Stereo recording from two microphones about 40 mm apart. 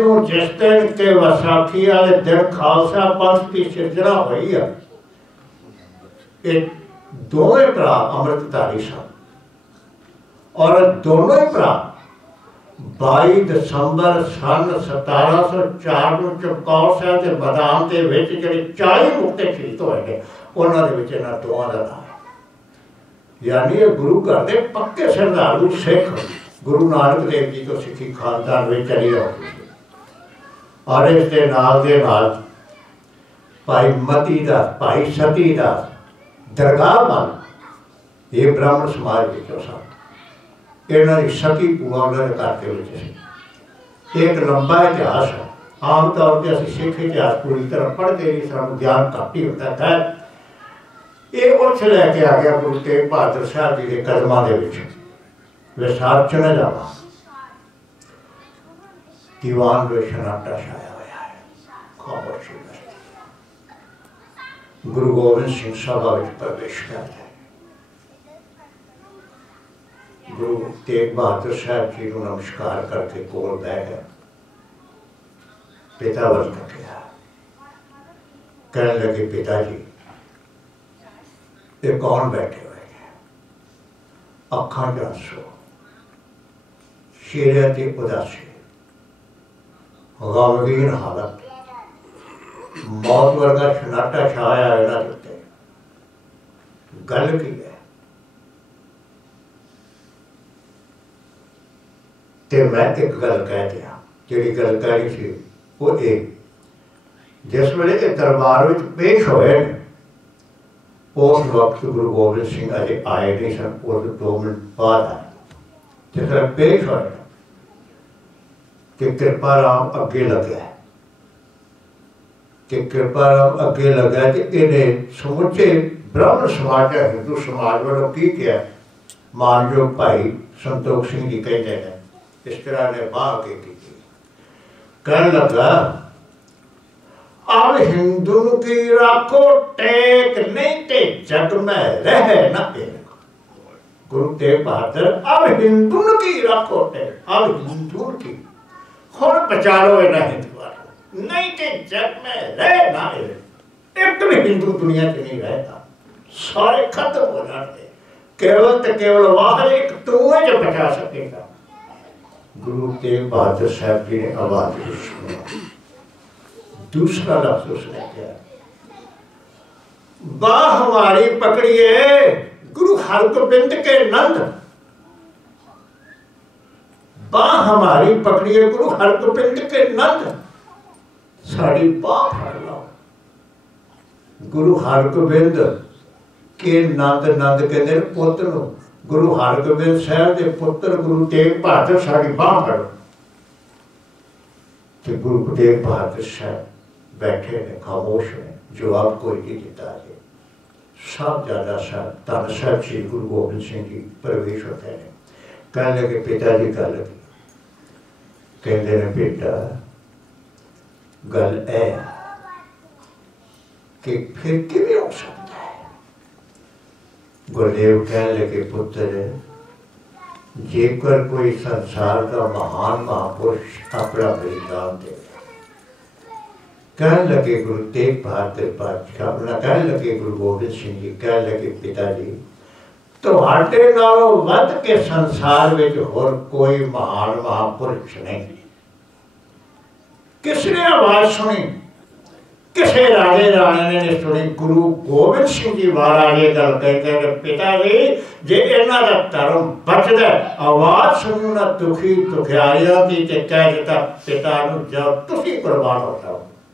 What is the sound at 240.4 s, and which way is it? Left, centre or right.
A man's voice, centre.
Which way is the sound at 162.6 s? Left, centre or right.
Centre.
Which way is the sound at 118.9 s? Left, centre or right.
Centre.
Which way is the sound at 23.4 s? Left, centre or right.
Centre.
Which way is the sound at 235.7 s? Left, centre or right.
Centre.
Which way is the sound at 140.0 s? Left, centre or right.
Centre.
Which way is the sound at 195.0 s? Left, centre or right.
Centre.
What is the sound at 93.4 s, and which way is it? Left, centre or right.
A man's voice, centre.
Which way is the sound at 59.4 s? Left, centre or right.
Centre.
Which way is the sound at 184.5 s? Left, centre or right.
Centre.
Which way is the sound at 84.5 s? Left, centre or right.
Centre.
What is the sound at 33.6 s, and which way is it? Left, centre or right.
A man's voice, centre.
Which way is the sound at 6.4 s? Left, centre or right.
Centre.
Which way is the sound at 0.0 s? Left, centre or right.
Centre.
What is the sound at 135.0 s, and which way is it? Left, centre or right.
A man's voice, centre.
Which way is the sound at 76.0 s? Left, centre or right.
Centre.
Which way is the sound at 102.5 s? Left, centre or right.
Centre.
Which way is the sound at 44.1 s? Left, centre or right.
Centre.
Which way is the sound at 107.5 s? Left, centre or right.
Centre.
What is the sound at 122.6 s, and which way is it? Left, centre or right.
A man's voice, centre.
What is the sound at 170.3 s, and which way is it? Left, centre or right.
A man's voice, centre.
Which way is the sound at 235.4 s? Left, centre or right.
Centre.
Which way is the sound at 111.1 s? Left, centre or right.
Centre.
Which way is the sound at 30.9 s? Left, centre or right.
Centre.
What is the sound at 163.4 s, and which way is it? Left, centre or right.
A man's voice, centre.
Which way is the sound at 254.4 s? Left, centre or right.
Centre.